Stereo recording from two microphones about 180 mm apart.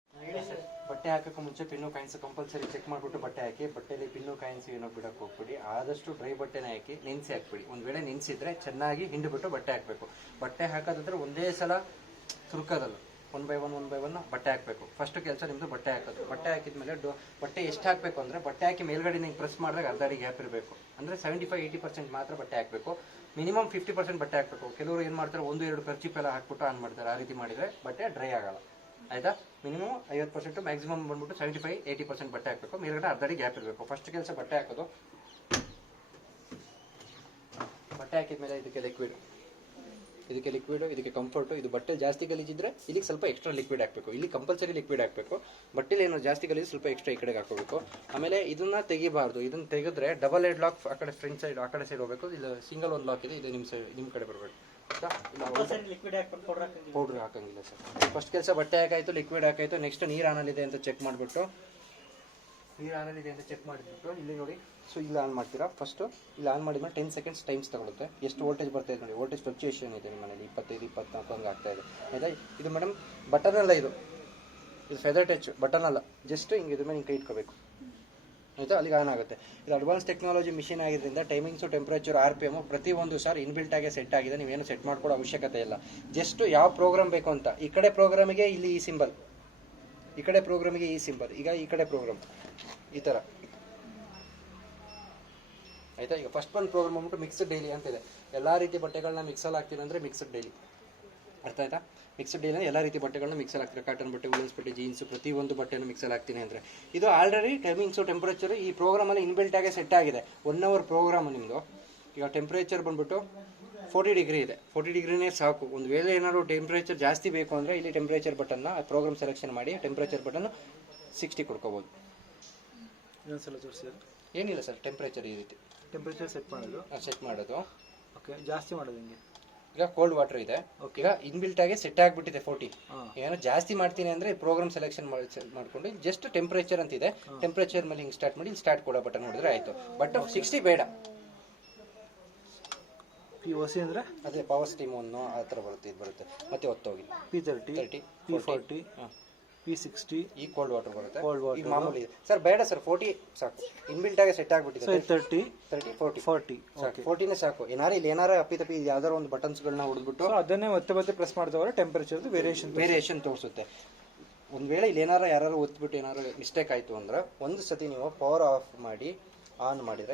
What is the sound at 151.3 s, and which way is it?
Speech, 15° right (ahead or behind).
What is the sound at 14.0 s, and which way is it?
Speech, 10° right (ahead or behind).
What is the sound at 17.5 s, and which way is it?
Speech, centre (ahead or behind).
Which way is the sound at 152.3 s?
30° right (ahead or behind).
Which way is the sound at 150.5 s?
25° right (ahead or behind).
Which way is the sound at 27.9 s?
5° right (ahead or behind).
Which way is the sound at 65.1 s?
25° right (ahead or behind).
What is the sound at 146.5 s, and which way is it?
Speech, 30° right (ahead or behind).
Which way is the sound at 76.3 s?
10° right (ahead or behind).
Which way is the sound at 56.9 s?
20° right (ahead or behind).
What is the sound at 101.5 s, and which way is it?
Speech, 45° right (ahead or behind).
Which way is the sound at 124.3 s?
35° right (ahead or behind).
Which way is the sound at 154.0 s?
30° right (ahead or behind).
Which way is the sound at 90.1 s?
45° right (ahead or behind).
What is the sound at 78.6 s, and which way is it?
Speech, 25° right (ahead or behind).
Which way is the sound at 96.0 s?
35° right (ahead or behind).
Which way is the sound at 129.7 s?
30° right (ahead or behind).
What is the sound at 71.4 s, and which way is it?
Speech, 30° right (ahead or behind).